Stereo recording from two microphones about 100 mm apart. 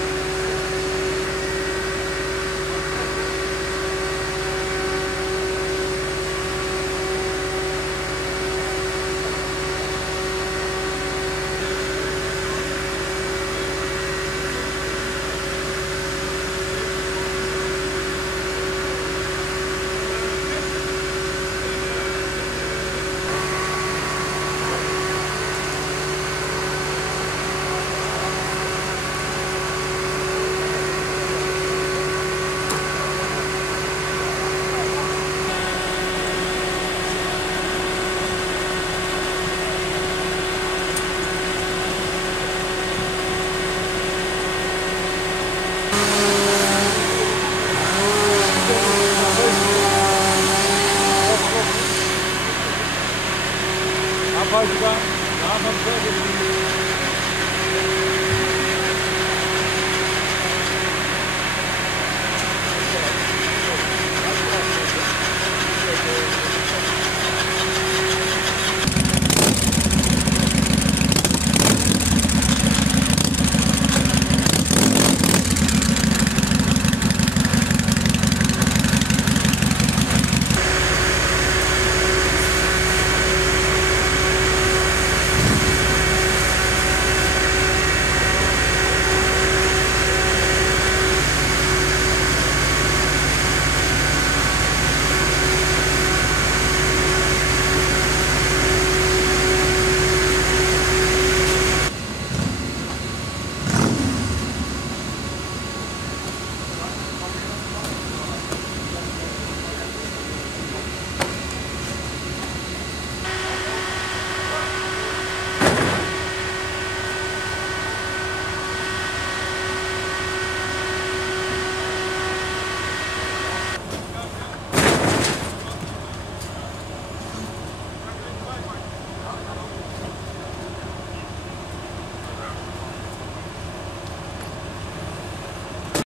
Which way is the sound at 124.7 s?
20° left (ahead or behind).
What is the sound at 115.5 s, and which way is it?
Vehicle, 5° left (ahead or behind).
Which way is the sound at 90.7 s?
30° right (ahead or behind).